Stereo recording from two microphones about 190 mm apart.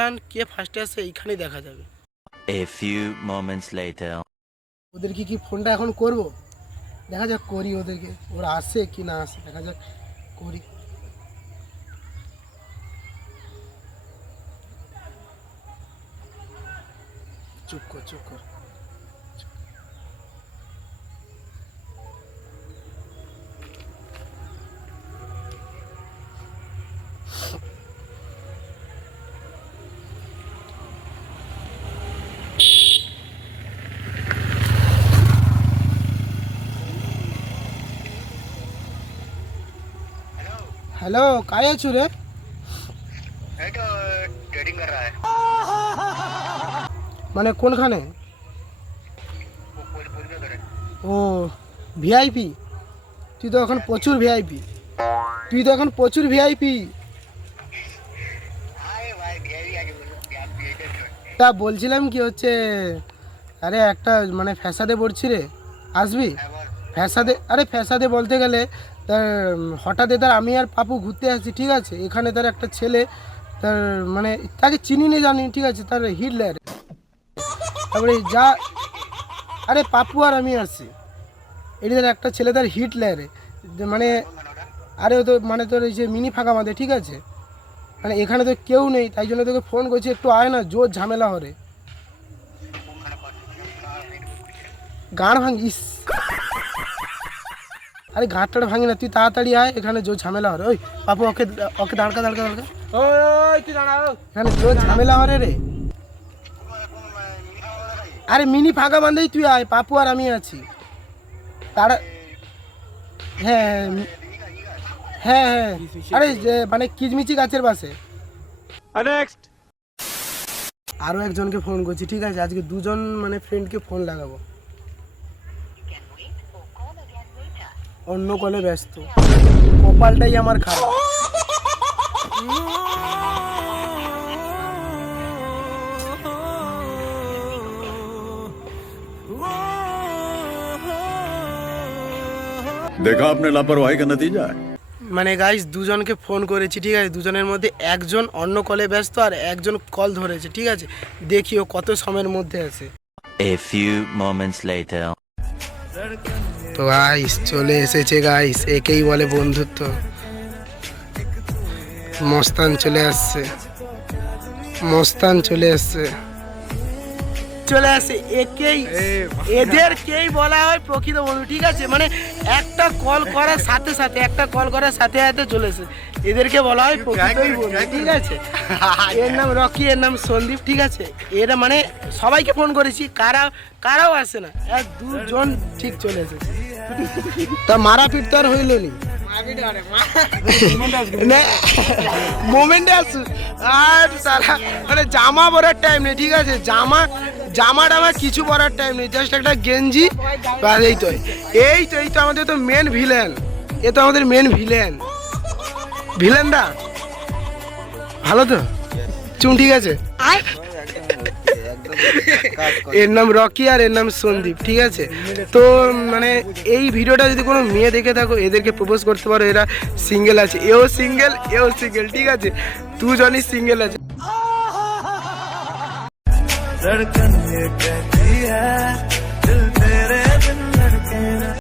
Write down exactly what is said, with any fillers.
কে ফার্স্টে আসে এইখানেই দেখা যাবে। A few moments later ওদেরকে কি ফোনটা এখন করব, দেখা যাক করি ওদেরকে, ওরা আসে কি না আসে দেখা যাক করি। চুপ কর চুপ কর। हेलो काय आছো रे? এই তো ট্রেডিং कर रहा है। মানে কোনখানে? ও ভিআইপি, তুই তো এখন প্রচুর ভিআইপি, তুই তো এখন প্রচুর ভিআইপি। তা বলছিলাম কি হচ্ছে, আরে একটা মানে ফ্যাসাদে পড়ছি রে, আসবি? ফ্যাসাদে, আরে ফ্যাসাদে বলতে গেলে তার হঠাৎ তার আমি আর পাপু ঘুরতে আসছি, ঠিক আছে? এখানে তার একটা ছেলে, তার মানে তাকে চিনি নি জানি, ঠিক আছে? তার হিটলার, তারপরে যা, আরে পাপু আর আমি আসছি, এটি তার একটা ছেলে তার হিটলারে, মানে আরে ও তো মানে তোর এই যে মিনি ফাঁকা মাঝে, ঠিক আছে? মানে এখানে তো কেউ নেই, তাই জন্য তোকে ফোন করছি, একটু আয় না, জোর ঝামেলা হরে। গাঁড় ভাঙিস? আরে গাঁটটা ভাঙি না, তুই তাড়াতাড়ি আয়, এখানে জোর ঝামেলা হরে। ওই পাপু ওকে ওকে দাঁড়কা দাঁড়কা দাঁড়কা, ওই তুই দাঁড়া, এখানে জোর ঝামেলা হরে রে। আরে মিনি ফাঁকা বান্ধেই তুই আয়, পাপু আর আমি আছি তারা। হ্যাঁ হ্যাঁ হ্যাঁ, আরে মানে কিচমিচি গাছের পাশে। আরো একজনকে ফোন করছি, ঠিক আছে? আজকে দুজন মানে ফ্রেন্ডকে ফোন লাগাবো। অন্য কলে ব্যস্ত, কপালটাই আমার খারাপ। দেখা আপনি লাপরওয়াহি কা নতিজা। মানে গাইস দুজনকে ফোন করেছি, ঠিক আছে? দুজনের মধ্যে একজন অন্য কলে ব্যস্ত আর একজন কল ধরেছে, ঠিক আছে? দেখি ও কত সময়ের মধ্যে আছে। A few moments later তো গাইস চলে এসেছে গাইস, একেই বলে বন্ধুত্ব। মস্তান চলে আসছে, মস্তান চলে আসছে, চলে আসে একেই, এদেরকেই বলা হয় প্রকৃত বন্ধু, ঠিক আছে? মানে একটা কল করার সাথে সাথে একটা কল করার সাথে সাথে চলে এসে, এদেরকে বলা হয় প্রকৃত বন্ধু, ঠিক আছে? এর নাম রকি, এর নাম সন্দীপ, ঠিক আছে? এরা মানে সবাইকে ফোন করেছি, কারা কারাও আসে না, এক দুজন ঠিক চলে এসেছে। তা মারাপিট তো আর হইল নি, মোমেন্টে আসু আর সারা মানে জামা পরার টাইম নেই, ঠিক আছে? জামা জামা টামা কিছু পরার টাইম নেই, জাস্ট একটা গেঞ্জি, এই তো এই তো এই তো আমাদের তো মেন ভিলেন, এ তো আমাদের মেন ভিলেন। ভিলেনটা ভালো তো চুন, ঠিক আছে? এর নাম রকি আর এর নাম সন্দীপ, ঠিক আছে? তো মানে এই ভিডিওটা যদি কোনো মেয়ে দেখে থাকো, এদেরকে প্রপোজ করতে পারো, এরা সিঙ্গেল আছে, এও সিঙ্গেল এও সিঙ্গেল, ঠিক আছে? দুজনই সিঙ্গেল আছে।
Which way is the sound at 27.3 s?
25° left (ahead or behind).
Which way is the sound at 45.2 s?
Centre (ahead or behind).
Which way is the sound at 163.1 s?
Centre (ahead or behind).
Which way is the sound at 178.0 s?
10° right (ahead or behind).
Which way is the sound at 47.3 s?
30° left (ahead or behind).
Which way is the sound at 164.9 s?
15° left (ahead or behind).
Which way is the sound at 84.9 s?
25° left (ahead or behind).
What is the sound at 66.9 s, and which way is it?
Speech, 25° left (ahead or behind).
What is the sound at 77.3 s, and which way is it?
Fowl, centre (ahead or behind).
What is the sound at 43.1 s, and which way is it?
Vehicle, 50° left (ahead or behind).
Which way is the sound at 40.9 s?
25° left (ahead or behind).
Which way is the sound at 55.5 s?
25° left (ahead or behind).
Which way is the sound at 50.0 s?
50° left (ahead or behind).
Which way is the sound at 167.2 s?
5° right (ahead or behind).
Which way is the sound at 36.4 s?
35° left (ahead or behind).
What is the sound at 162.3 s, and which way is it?
Speech, 15° left (ahead or behind).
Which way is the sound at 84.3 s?
40° left (ahead or behind).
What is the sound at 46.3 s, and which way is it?
Music, centre (ahead or behind).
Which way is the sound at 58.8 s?
45° left (ahead or behind).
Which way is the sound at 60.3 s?
45° left (ahead or behind).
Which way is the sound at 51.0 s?
25° left (ahead or behind).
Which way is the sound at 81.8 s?
25° left (ahead or behind).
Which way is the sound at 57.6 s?
45° left (ahead or behind).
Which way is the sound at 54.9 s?
Centre (ahead or behind).